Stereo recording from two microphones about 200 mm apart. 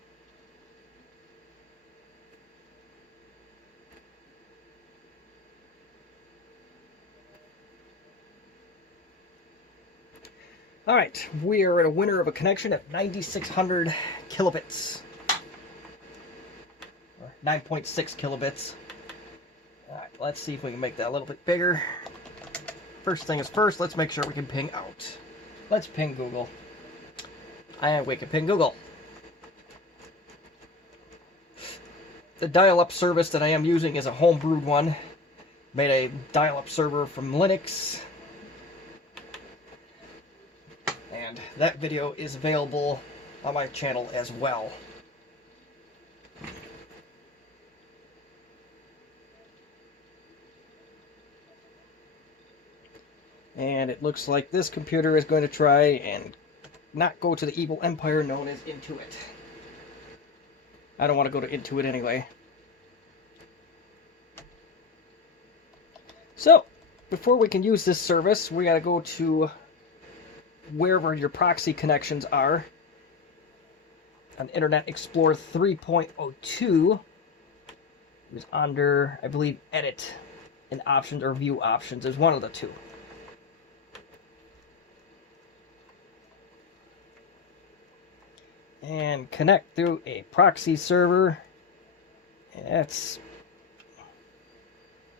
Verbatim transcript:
All right, we are at a winner of a connection at ninety-six hundred kilobits, or nine point six kilobits. All right, let's see if we can make that a little bit bigger. First thing is first, let's make sure we can ping out. Let's ping Google. And we can ping Google. The dial-up service that I am using is a homebrewed one. Made a dial-up server from Linux. And that video is available on my channel as well. And it looks like this computer is going to try and not go to the evil empire known as Intuit. I don't want to go to Intuit anyway. So, before we can use this service, we got to go to wherever your proxy connections are. On Internet Explorer three point oh two, it was under, I believe, Edit and Options or View Options is one of the two. And connect through a proxy server. That's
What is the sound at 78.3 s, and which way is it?
Speech, 65° left (ahead or behind).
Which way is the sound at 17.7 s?
30° left (ahead or behind).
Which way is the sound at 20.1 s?
30° left (ahead or behind).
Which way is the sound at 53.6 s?
45° left (ahead or behind).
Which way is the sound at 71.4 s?
50° left (ahead or behind).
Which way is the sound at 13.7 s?
25° left (ahead or behind).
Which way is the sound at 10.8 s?
55° left (ahead or behind).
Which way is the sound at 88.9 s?
70° left (ahead or behind).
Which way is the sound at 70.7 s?
50° left (ahead or behind).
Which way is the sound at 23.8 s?
20° left (ahead or behind).